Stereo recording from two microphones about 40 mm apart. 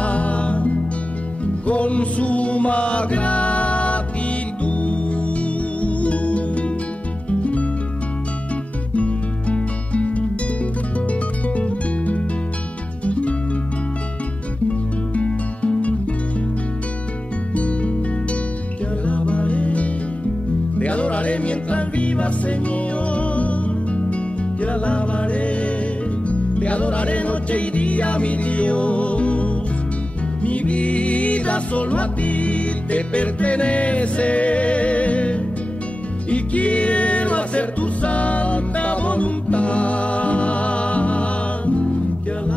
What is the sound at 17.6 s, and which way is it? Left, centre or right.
Music, left.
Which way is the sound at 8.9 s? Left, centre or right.
Left.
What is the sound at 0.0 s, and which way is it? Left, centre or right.
Music, left.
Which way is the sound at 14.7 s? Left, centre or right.
Left.